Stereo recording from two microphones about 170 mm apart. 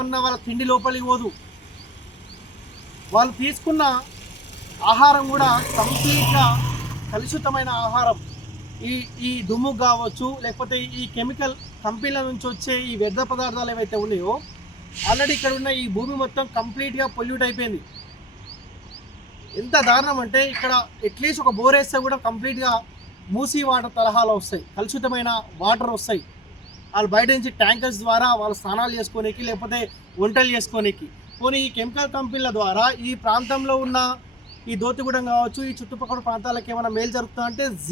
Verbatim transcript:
ఉన్న వాళ్ళ తిండి లోపలికి పోదు, వాళ్ళు తీసుకున్న ఆహారం కూడా కంప్లీట్గా కలుషితమైన ఆహారం. ఈ ఈ దుమ్ము కావచ్చు, లేకపోతే ఈ కెమికల్ కంపెనీల నుంచి వచ్చే ఈ వ్యర్థ పదార్థాలు ఏవైతే ఉన్నాయో, ఆల్రెడీ ఇక్కడ ఉన్న ఈ భూమి మొత్తం కంప్లీట్గా పొల్యూట్ అయిపోయింది. ఎంత దారుణం అంటే ఇక్కడ అట్లీస్ట్ ఒక బోర్ వేస్తే కూడా కంప్లీట్గా మూసీ వాటర్ తరహాలో వస్తాయి, కలుషితమైన వాటర్ వస్తాయి. వాళ్ళు బయట నుంచి ట్యాంకర్స్ ద్వారా వాళ్ళు స్నానాలు చేసుకోనికి, లేకపోతే వంటలు చేసుకోనికి. పోనీ ఈ కెమికల్ కంపెనీల ద్వారా ఈ ప్రాంతంలో ఉన్న ఈ దోతిగూడెం కావచ్చు, ఈ చుట్టుపక్కల ప్రాంతాలకు ఏమైనా మేలు జరుగుతుందంటే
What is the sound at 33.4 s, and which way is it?
Speech, 5° left (ahead or behind).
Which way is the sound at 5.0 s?
30° left (ahead or behind).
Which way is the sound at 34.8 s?
35° left (ahead or behind).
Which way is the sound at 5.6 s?
40° left (ahead or behind).